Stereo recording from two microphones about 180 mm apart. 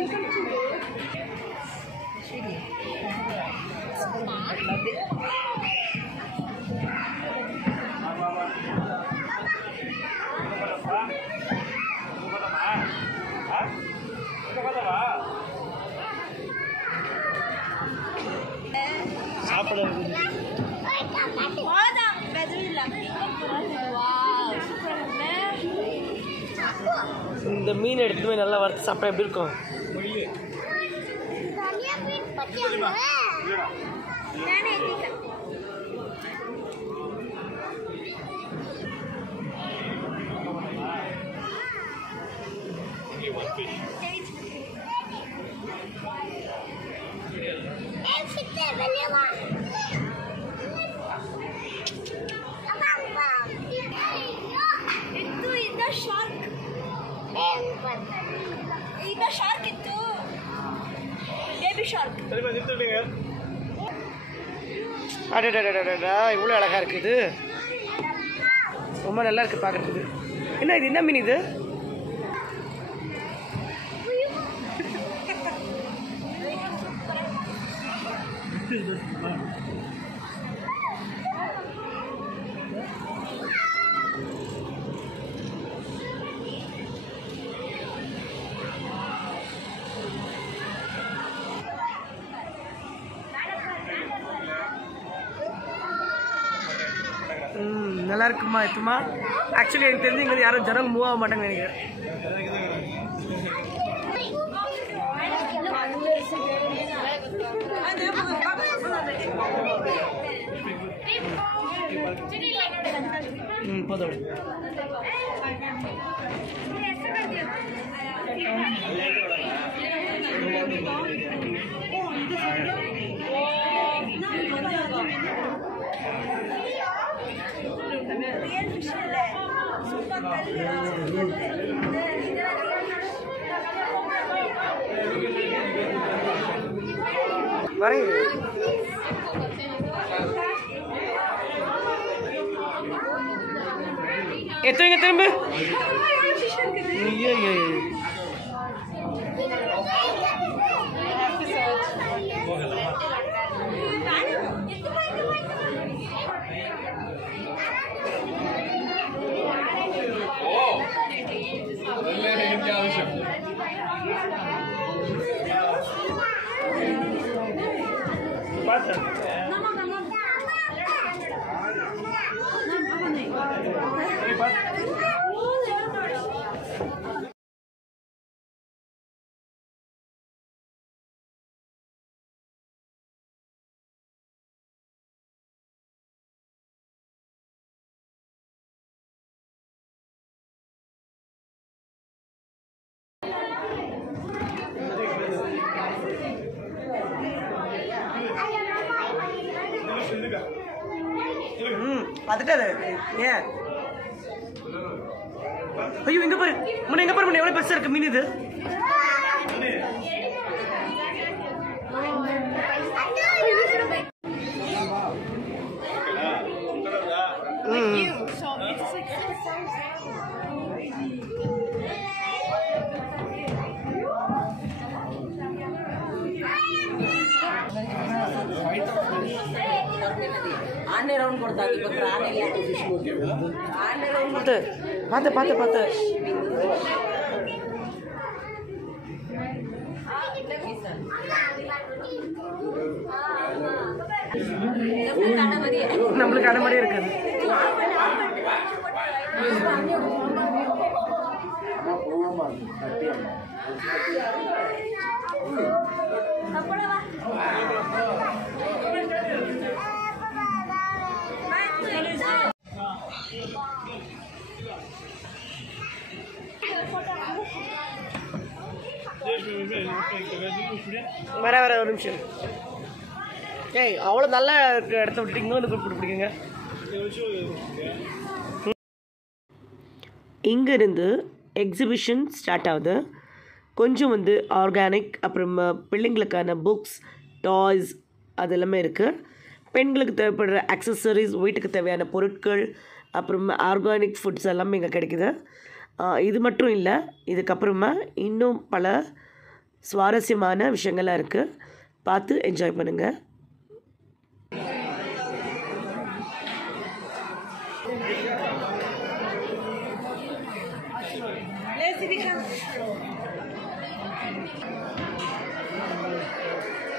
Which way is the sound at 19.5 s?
40° right (ahead or behind).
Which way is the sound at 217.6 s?
Centre (ahead or behind).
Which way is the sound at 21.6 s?
70° left (ahead or behind).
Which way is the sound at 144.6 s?
5° left (ahead or behind).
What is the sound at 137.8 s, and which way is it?
Speech, 10° right (ahead or behind).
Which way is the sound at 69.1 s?
5° right (ahead or behind).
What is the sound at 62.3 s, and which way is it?
A man's voice, 20° left (ahead or behind).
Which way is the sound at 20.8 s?
25° left (ahead or behind).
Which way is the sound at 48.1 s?
30° left (ahead or behind).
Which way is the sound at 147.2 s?
Centre (ahead or behind).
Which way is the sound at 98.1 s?
15° right (ahead or behind).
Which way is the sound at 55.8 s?
30° right (ahead or behind).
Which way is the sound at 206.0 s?
20° right (ahead or behind).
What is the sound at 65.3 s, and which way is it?
A man's voice, centre (ahead or behind).